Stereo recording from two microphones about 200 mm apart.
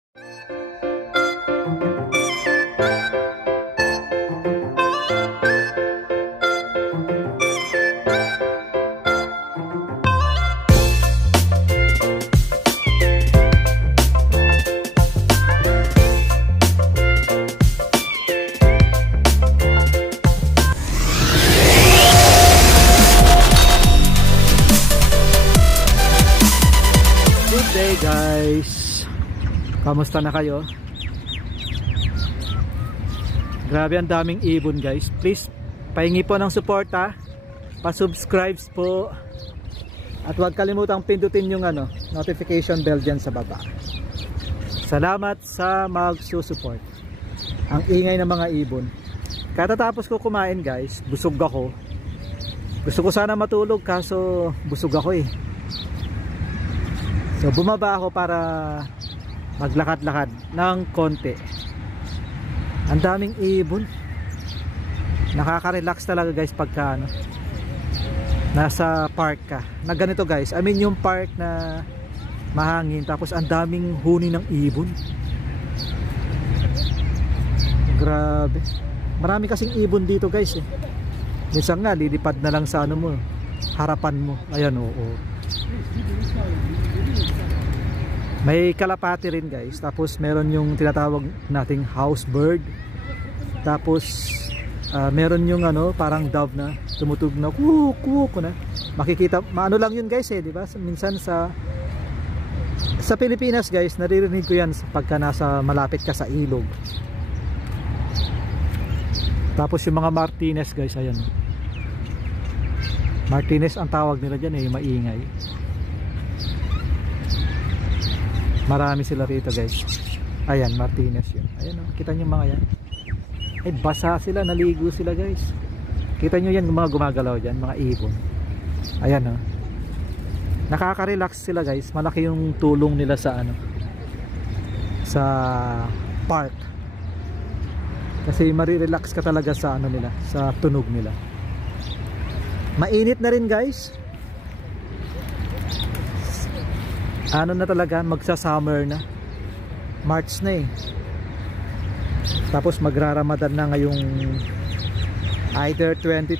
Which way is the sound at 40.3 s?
15° right (ahead or behind).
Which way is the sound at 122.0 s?
10° right (ahead or behind).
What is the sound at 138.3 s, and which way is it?
Speech, 20° right (ahead or behind).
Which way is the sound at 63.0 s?
15° right (ahead or behind).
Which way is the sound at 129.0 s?
10° right (ahead or behind).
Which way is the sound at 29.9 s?
10° right (ahead or behind).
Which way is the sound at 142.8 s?
20° right (ahead or behind).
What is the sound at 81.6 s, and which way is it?
Speech, 15° right (ahead or behind).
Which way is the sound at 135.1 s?
15° right (ahead or behind).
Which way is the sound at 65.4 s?
10° right (ahead or behind).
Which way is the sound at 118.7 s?
10° right (ahead or behind).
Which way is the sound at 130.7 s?
10° right (ahead or behind).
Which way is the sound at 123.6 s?
10° right (ahead or behind).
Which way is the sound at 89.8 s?
15° right (ahead or behind).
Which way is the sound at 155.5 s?
15° right (ahead or behind).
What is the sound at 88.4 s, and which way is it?
Speech, 10° right (ahead or behind).